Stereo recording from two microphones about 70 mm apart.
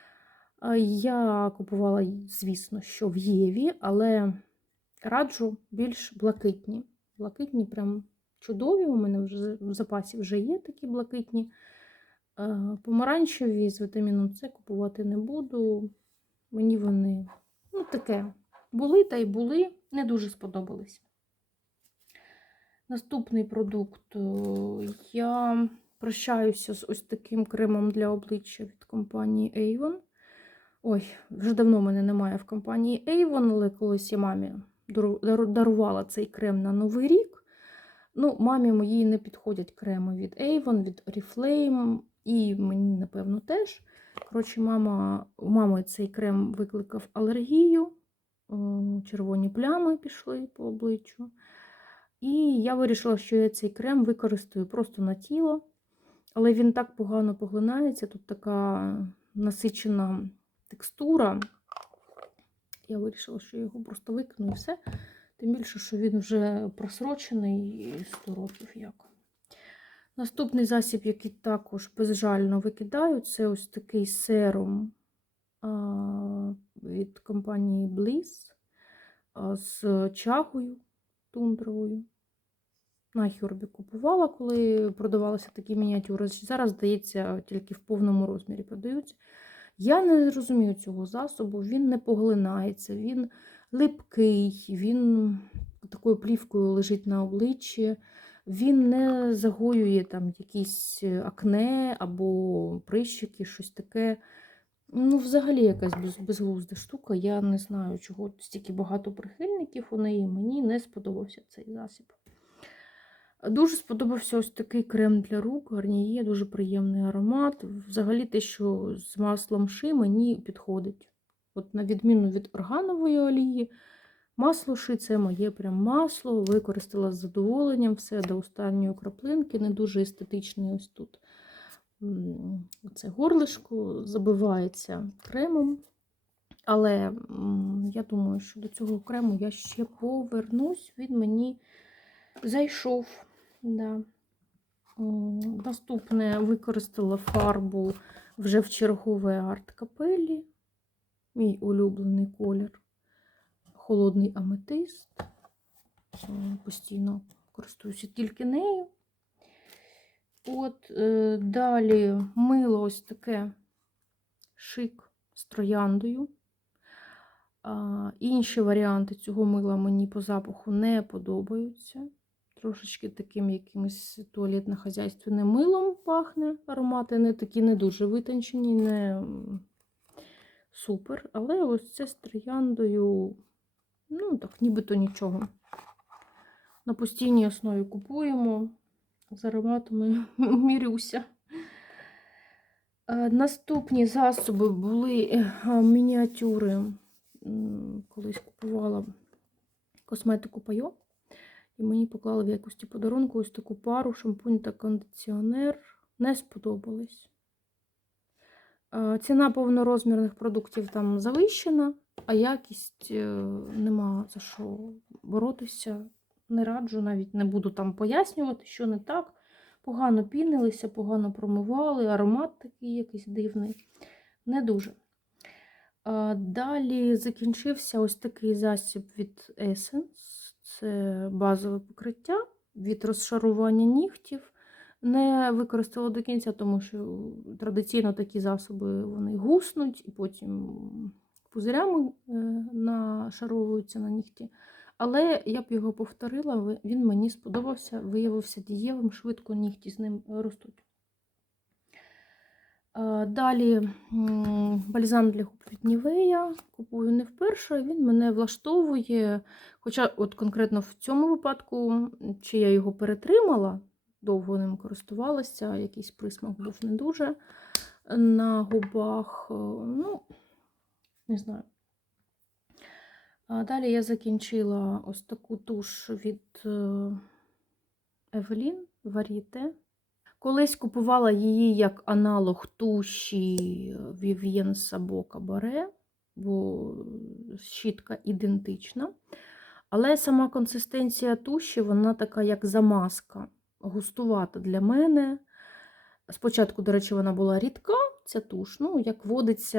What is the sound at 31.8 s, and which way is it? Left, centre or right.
Speech, left.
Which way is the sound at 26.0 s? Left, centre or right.
Centre.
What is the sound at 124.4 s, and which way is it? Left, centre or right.
Speech, left.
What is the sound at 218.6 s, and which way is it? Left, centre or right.
Speech, right.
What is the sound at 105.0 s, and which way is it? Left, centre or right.
A woman's voice, left.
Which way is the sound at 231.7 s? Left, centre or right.
Left.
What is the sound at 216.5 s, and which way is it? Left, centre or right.
Speech, right.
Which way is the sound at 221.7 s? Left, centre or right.
Centre.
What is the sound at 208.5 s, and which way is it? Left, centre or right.
Speech, left.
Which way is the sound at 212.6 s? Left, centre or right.
Left.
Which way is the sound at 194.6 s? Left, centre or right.
Centre.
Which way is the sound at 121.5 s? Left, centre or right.
Left.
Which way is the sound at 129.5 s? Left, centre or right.
Left.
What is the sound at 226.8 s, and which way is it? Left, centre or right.
Speech, left.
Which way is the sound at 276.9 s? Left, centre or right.
Centre.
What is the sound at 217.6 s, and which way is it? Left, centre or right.
Speech, centre.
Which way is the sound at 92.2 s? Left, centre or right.
Left.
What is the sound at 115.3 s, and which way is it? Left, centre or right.
Speech, left.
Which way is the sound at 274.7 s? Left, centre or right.
Centre.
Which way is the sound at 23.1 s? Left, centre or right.
Centre.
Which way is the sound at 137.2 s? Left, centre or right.
Centre.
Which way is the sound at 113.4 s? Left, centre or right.
Left.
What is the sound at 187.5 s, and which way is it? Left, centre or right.
Speech, right.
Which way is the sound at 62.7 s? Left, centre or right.
Left.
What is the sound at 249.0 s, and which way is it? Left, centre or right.
Speech, left.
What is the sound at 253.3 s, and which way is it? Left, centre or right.
Speech, left.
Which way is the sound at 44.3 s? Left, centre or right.
Left.